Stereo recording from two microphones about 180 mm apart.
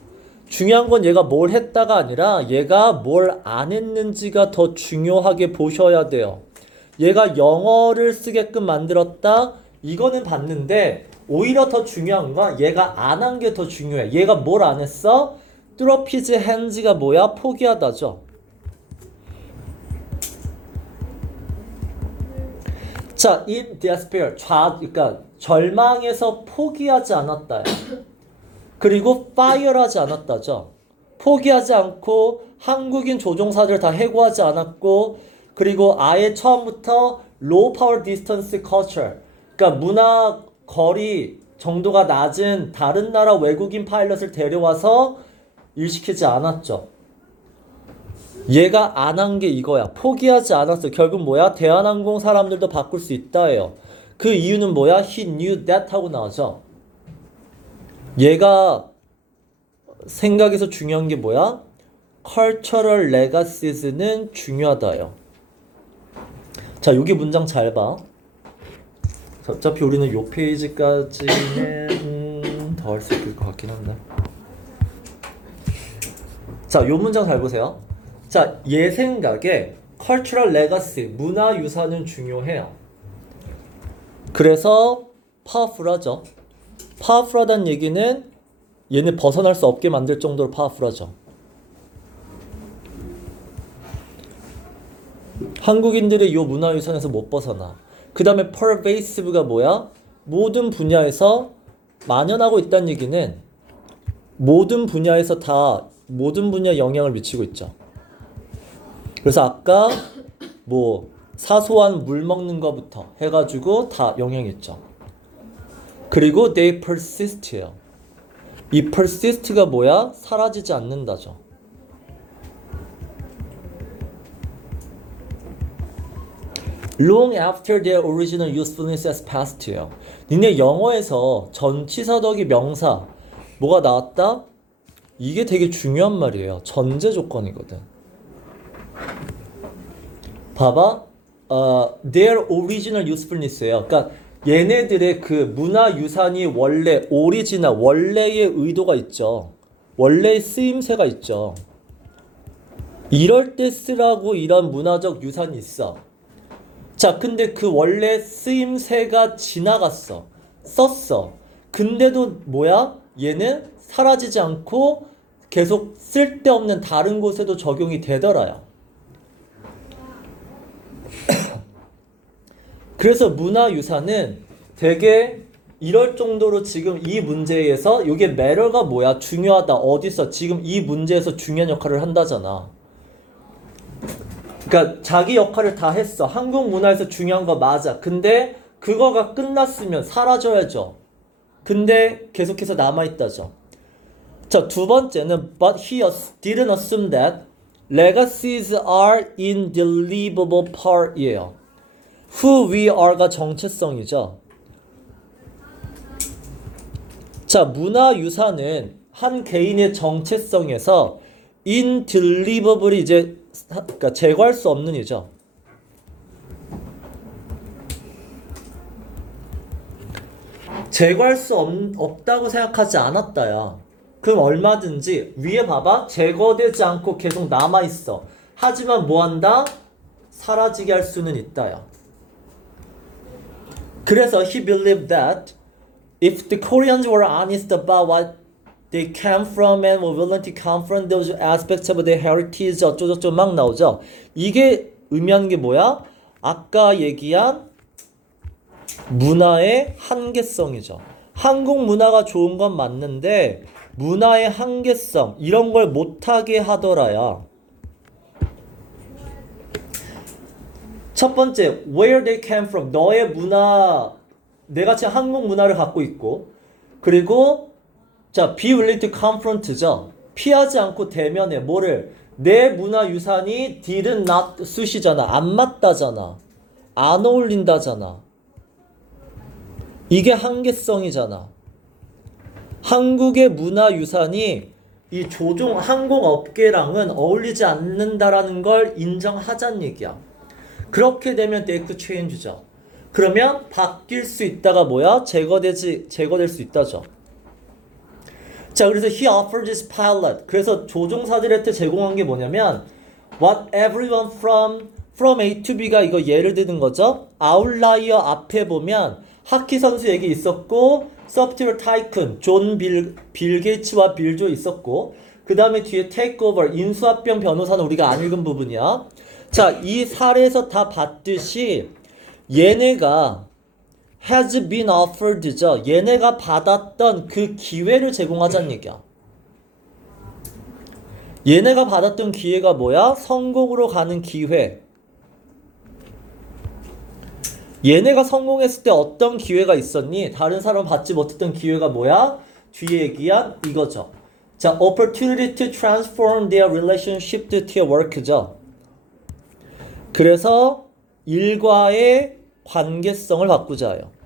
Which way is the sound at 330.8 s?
40° right (ahead or behind).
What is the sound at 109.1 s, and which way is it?
Speech, 30° right (ahead or behind).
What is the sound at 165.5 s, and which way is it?
A man's voice, 35° right (ahead or behind).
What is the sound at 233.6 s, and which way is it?
Speech, 45° right (ahead or behind).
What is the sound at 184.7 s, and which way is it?
A man's voice, 35° right (ahead or behind).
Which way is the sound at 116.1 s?
35° right (ahead or behind).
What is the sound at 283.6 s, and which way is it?
Speech, 30° right (ahead or behind).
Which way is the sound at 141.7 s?
35° right (ahead or behind).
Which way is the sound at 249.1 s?
40° right (ahead or behind).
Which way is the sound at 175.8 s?
35° right (ahead or behind).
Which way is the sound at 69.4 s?
40° right (ahead or behind).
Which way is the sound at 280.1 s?
35° right (ahead or behind).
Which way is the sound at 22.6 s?
40° right (ahead or behind).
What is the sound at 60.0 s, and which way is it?
Speech, 35° right (ahead or behind).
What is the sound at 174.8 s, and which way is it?
Speech, 25° right (ahead or behind).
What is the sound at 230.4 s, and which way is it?
Speech, 40° right (ahead or behind).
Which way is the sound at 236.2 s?
40° right (ahead or behind).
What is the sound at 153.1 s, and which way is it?
A man's voice, 30° right (ahead or behind).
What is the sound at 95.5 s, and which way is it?
Speech, 30° right (ahead or behind).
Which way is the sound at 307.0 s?
35° right (ahead or behind).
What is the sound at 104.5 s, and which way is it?
Speech, 30° right (ahead or behind).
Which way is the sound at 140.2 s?
40° right (ahead or behind).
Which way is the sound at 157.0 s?
35° right (ahead or behind).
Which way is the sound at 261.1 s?
40° right (ahead or behind).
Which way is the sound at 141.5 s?
35° right (ahead or behind).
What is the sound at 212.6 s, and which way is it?
Speech, 35° right (ahead or behind).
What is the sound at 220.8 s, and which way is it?
Speech, 45° right (ahead or behind).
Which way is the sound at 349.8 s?
35° right (ahead or behind).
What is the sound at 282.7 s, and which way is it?
Speech, 35° right (ahead or behind).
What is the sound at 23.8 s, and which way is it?
Speech, 35° right (ahead or behind).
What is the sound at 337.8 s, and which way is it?
Speech, 40° right (ahead or behind).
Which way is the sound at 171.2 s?
40° right (ahead or behind).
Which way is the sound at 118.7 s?
35° right (ahead or behind).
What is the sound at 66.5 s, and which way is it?
Speech, 40° right (ahead or behind).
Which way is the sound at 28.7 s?
35° right (ahead or behind).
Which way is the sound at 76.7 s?
35° right (ahead or behind).